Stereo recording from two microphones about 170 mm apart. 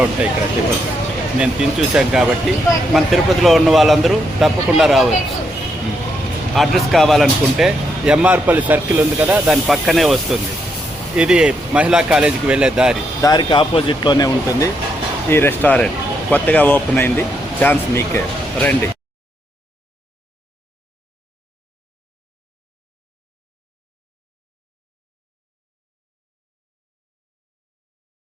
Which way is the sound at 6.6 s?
Centre (ahead or behind).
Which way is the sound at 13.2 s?
25° left (ahead or behind).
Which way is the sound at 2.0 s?
5° right (ahead or behind).